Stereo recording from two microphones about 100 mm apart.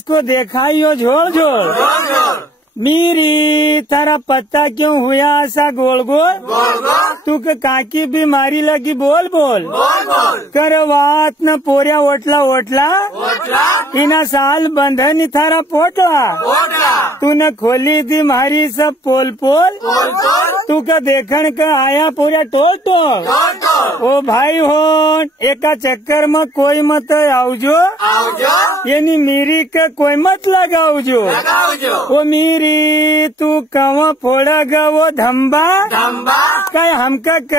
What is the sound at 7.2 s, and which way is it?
Speech, 40° left (ahead or behind).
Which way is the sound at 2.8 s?
50° left (ahead or behind).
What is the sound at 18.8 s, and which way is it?
Speech, 40° left (ahead or behind).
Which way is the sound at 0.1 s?
50° left (ahead or behind).